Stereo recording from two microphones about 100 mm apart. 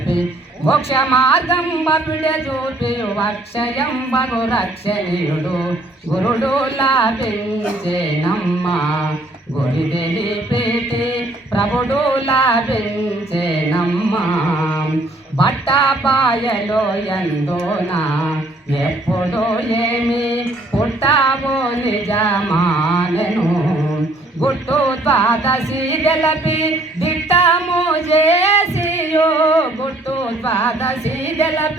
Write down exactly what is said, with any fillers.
మోక్ష మార్గం బపుడే చూపి అక్షయం బగు రక్షణీయుడు గురుడు లాభించేనమ్మా గురి తెలిపేటి ప్రభుడు లాభించేనమ్మా బట్టబాయలో ఎందోనా ఎప్పుడు ఏమి పుట్టావో నిజమానెను గుట్టు ద్వాదశి గెలపి దిట్టము చేసియో గుట్టు ద్వాదశి గెలపి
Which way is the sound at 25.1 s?
20° left (ahead or behind).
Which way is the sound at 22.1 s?
20° left (ahead or behind).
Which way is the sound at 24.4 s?
10° left (ahead or behind).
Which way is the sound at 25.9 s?
90° left.